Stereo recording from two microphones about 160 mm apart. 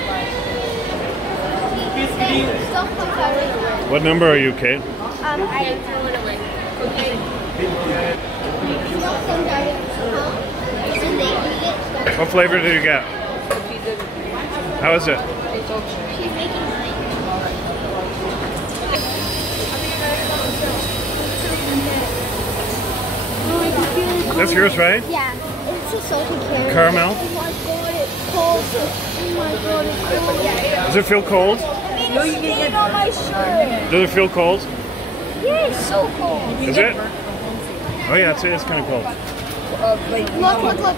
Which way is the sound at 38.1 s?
20° left (ahead or behind).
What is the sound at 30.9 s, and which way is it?
Speech, 15° left (ahead or behind).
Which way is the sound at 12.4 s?
5° left (ahead or behind).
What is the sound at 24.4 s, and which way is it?
Speech, 15° left (ahead or behind).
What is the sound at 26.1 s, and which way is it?
Speech, 25° left (ahead or behind).